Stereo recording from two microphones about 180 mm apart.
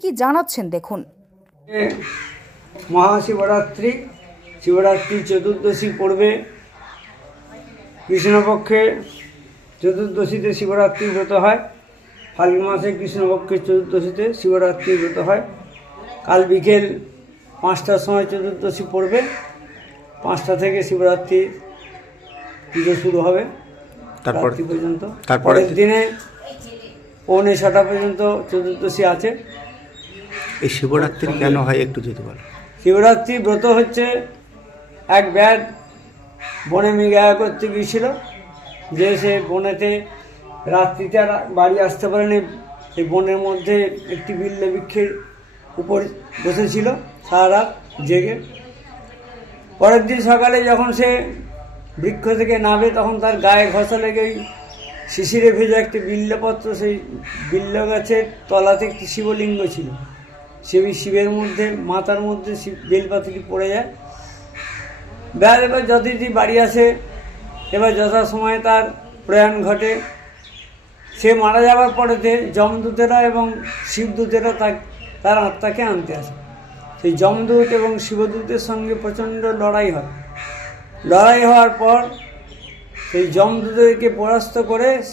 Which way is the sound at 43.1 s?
20° right (ahead or behind).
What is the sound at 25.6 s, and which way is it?
A man's voice, 15° right (ahead or behind).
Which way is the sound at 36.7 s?
15° right (ahead or behind).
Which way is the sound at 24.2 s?
5° left (ahead or behind).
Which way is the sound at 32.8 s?
15° right (ahead or behind).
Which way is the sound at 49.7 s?
20° right (ahead or behind).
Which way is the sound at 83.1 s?
15° right (ahead or behind).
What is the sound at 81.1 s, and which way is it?
A man's voice, 15° right (ahead or behind).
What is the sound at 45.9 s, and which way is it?
A man's voice, 20° right (ahead or behind).